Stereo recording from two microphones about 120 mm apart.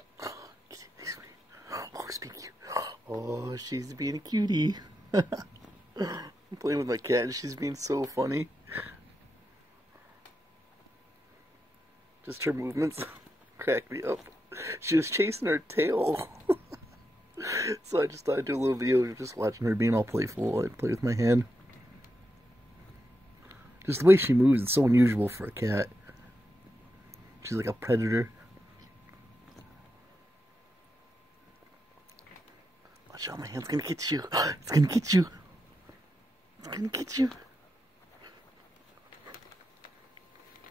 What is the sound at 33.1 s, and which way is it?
Speech, 30° right (ahead or behind).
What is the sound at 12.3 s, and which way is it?
Speech, 20° right (ahead or behind).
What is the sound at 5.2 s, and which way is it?
Speech, 30° right (ahead or behind).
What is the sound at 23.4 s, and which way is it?
Speech, 20° right (ahead or behind).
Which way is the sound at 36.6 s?
30° right (ahead or behind).